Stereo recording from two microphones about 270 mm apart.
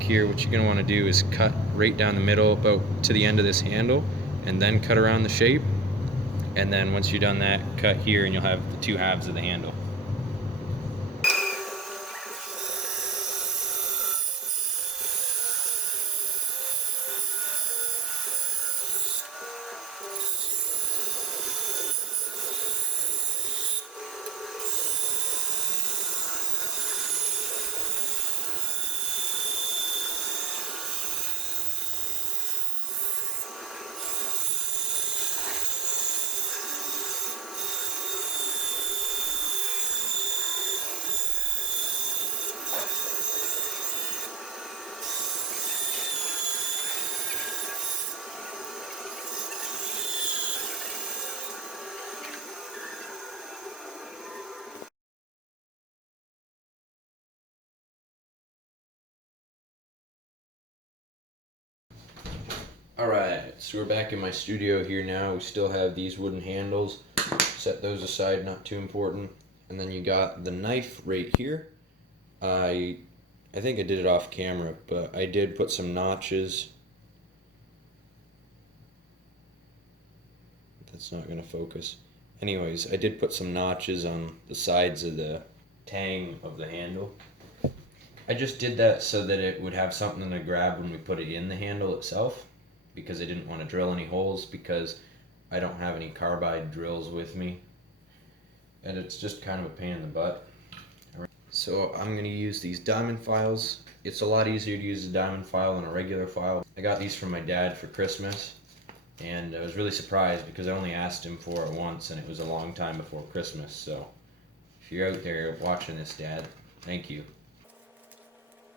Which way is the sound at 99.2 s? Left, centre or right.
Right.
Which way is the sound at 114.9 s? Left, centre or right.
Right.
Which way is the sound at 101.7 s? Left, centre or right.
Right.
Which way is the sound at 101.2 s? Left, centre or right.
Right.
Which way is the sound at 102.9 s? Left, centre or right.
Right.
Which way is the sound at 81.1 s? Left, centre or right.
Right.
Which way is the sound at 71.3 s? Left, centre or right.
Right.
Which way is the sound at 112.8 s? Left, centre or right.
Right.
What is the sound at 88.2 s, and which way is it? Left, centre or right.
Speech, right.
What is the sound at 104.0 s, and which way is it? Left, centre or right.
Speech, right.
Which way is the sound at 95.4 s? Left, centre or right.
Right.